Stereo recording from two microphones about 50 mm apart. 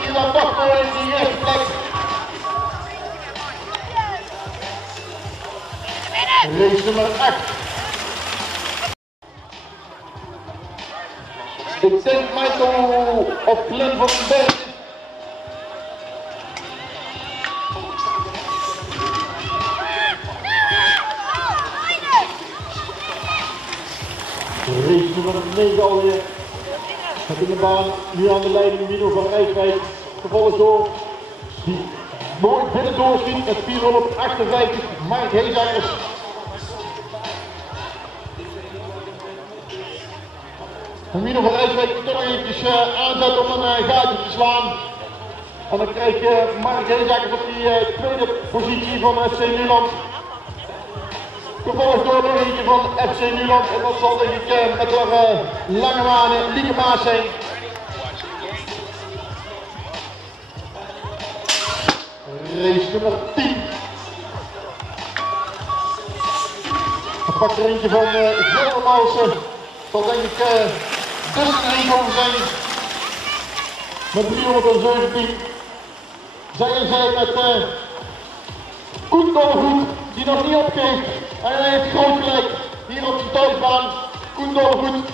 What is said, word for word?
Nog voor is die eerste plek. Race nummer acht. De Saint Michael op Glen van den Berg. Race nummer negen alweer. Gaat in de baan, nu aan de leiding Mino van Rijswijk. Gevolgd door die mooi binnen doorschiet met vierhonderdachtenvijftig Mark Heezakers. En Mino van Rijswijk toch eventjes uh, aanzet om een uh, gaatje te slaan. En dan krijg je uh, Mark Heezakers op die uh, tweede positie van F C Nuland. Gevolgd door nog eentje van F C Nuland. En dat zal denk ik uh, met wel uh, lange manen Lieke Maas zijn. Race nummer tien. Dan pakt er eentje van uh, Geldermalsen. Dat zal denk ik uh, tussen de Eindhoven zijn. Met driehonderdzeventien. Zij en zij met uh, Koen Dollevoet, die nog niet opgeeft. En hij heeft groot gelijk hier op de thuisbaan. Koen Dollevoet.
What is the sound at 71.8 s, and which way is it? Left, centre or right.
Speech, centre.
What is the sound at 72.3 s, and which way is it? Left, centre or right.
Speech, centre.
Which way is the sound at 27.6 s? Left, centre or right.
Right.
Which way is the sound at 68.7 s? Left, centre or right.
Centre.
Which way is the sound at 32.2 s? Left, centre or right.
Right.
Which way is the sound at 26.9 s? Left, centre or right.
Right.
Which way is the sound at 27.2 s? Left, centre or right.
Right.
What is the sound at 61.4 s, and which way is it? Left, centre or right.
Music, centre.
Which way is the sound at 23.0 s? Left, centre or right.
Centre.